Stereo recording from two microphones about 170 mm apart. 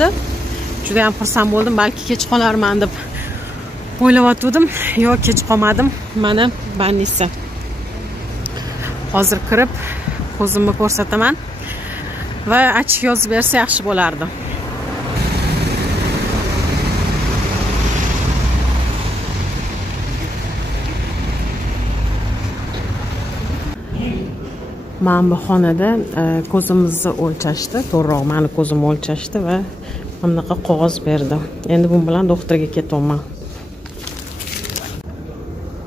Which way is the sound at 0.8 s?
10° right (ahead or behind).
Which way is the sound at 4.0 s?
10° right (ahead or behind).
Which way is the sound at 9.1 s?
15° right (ahead or behind).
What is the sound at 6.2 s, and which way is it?
Speech, 30° right (ahead or behind).